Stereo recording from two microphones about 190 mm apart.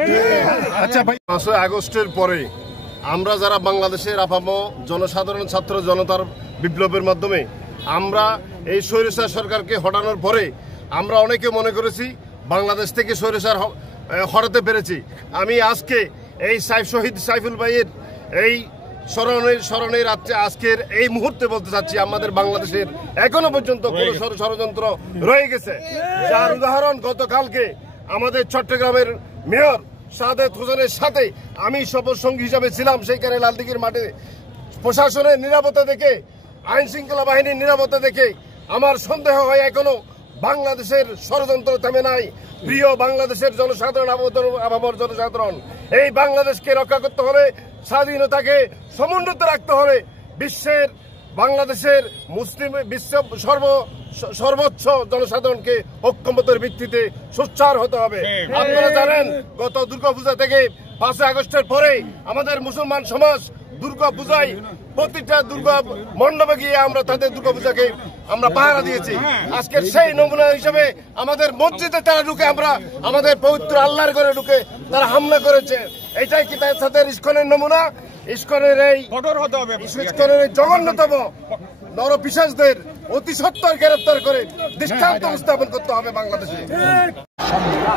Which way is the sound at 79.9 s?
15° left (ahead or behind).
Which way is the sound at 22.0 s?
5° right (ahead or behind).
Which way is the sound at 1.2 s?
5° right (ahead or behind).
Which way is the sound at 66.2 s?
5° right (ahead or behind).